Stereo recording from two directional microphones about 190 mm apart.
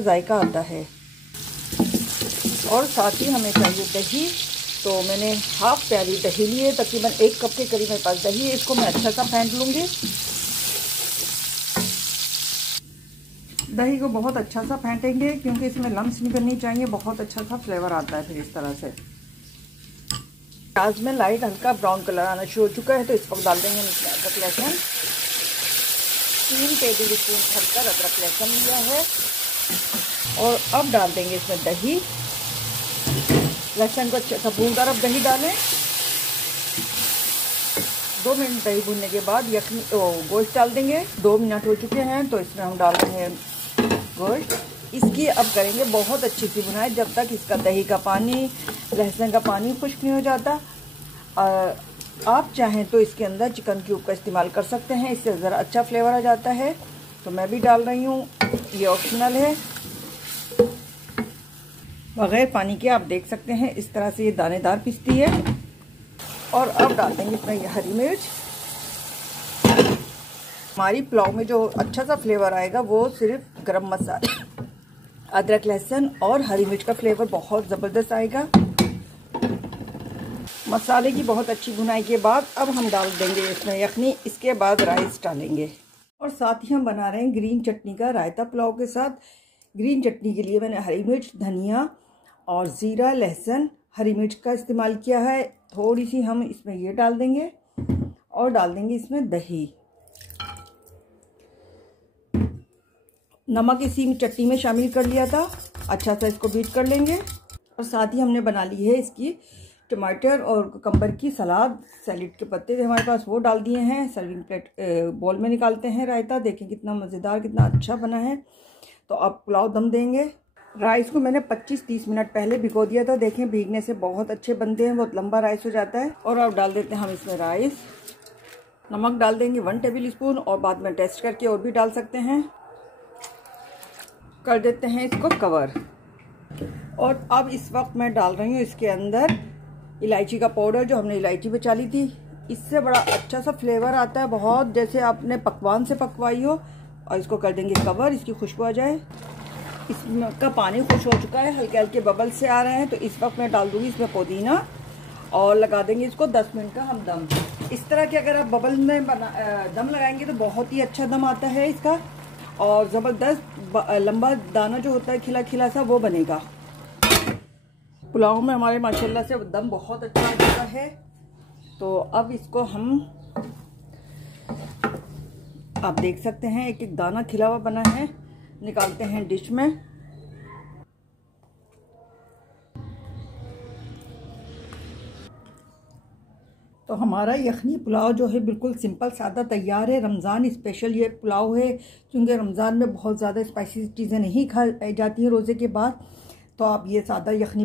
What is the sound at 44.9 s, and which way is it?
Speech, centre (ahead or behind).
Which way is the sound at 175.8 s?
35° left (ahead or behind).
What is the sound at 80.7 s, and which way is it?
Speech, 5° left (ahead or behind).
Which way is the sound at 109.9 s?
35° left (ahead or behind).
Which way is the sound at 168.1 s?
30° left (ahead or behind).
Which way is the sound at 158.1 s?
45° left (ahead or behind).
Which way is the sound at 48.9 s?
5° left (ahead or behind).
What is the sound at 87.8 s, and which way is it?
Speech, 35° left (ahead or behind).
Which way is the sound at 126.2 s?
35° left (ahead or behind).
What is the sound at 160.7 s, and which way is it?
A man's voice, 35° left (ahead or behind).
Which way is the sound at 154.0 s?
25° left (ahead or behind).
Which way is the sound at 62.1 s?
5° left (ahead or behind).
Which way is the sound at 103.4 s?
30° left (ahead or behind).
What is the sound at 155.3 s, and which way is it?
A man's voice, 35° left (ahead or behind).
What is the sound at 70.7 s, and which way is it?
Speech, centre (ahead or behind).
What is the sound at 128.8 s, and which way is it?
Speech, 30° left (ahead or behind).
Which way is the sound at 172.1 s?
40° left (ahead or behind).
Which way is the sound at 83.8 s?
Centre (ahead or behind).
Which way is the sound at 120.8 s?
10° left (ahead or behind).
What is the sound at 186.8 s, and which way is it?
Speech, 20° left (ahead or behind).